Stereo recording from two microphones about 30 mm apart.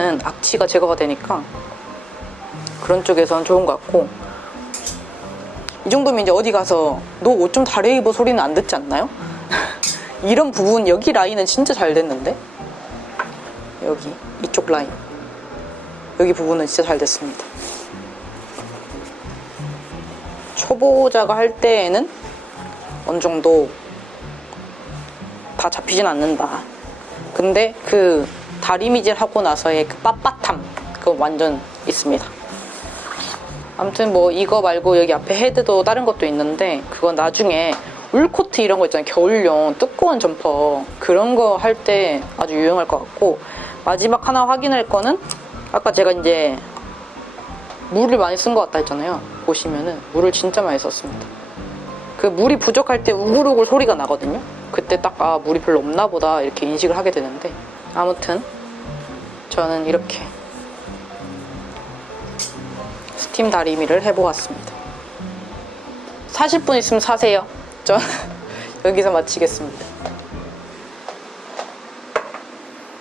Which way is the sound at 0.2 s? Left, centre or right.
Left.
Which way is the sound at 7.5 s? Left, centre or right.
Left.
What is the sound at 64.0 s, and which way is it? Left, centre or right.
Speech, left.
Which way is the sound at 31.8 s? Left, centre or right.
Left.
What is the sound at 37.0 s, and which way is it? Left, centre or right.
A woman's voice, left.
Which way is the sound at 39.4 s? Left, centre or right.
Left.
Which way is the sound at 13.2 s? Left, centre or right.
Left.